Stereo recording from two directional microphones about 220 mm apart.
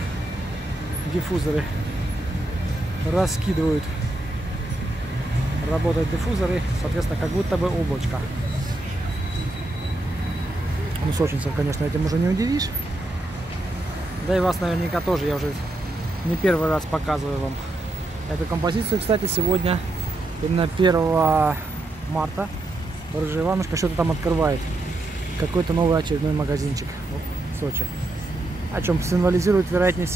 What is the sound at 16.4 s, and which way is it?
Speech, 5° left (ahead or behind).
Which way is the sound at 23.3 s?
10° right (ahead or behind).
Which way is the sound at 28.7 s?
10° right (ahead or behind).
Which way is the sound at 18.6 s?
25° right (ahead or behind).